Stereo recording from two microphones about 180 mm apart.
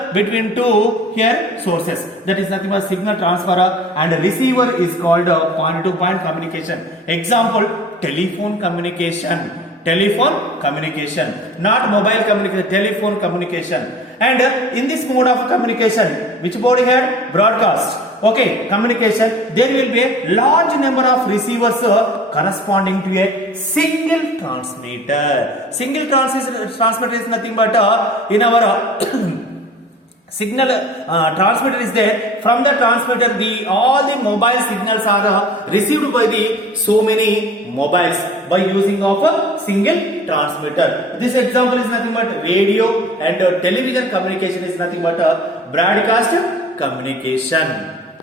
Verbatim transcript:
between two here sources. That is nothing but signal transferer, and receiver is called point to point communication. Example, telephone communication. Telephone communication, not mobile communication, telephone communication. And uh, in this mode of communication, which body had? Broadcast. Okay, communication, there will be a large number of receivers uh, corresponding to a single transmitter. Single trans transmitter is nothing but uh, in our uh, signal uh, transmitter is there. From the transmitter, the all the mobile signals are uh, received by the so many mobiles by using of a single transmitter. This example is nothing but radio, and uh, television communication is nothing but a broadcast communication.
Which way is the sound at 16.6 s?
30° left (ahead or behind).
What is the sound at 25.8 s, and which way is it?
A man's voice, 30° left (ahead or behind).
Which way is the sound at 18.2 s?
30° left (ahead or behind).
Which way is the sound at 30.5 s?
35° left (ahead or behind).